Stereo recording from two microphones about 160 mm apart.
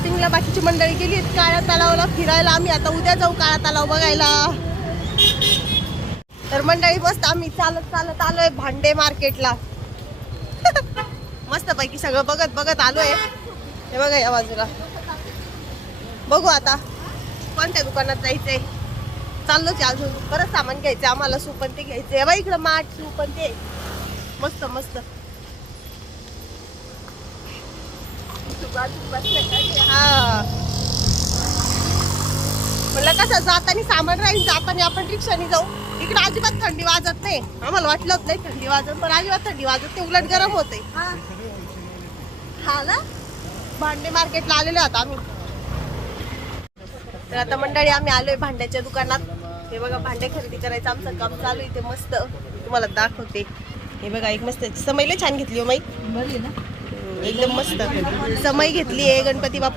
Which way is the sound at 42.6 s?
30° left (ahead or behind).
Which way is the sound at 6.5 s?
Centre (ahead or behind).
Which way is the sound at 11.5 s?
Centre (ahead or behind).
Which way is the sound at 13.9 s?
25° left (ahead or behind).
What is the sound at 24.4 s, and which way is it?
Speech, 10° right (ahead or behind).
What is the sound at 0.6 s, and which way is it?
A woman's voice, centre (ahead or behind).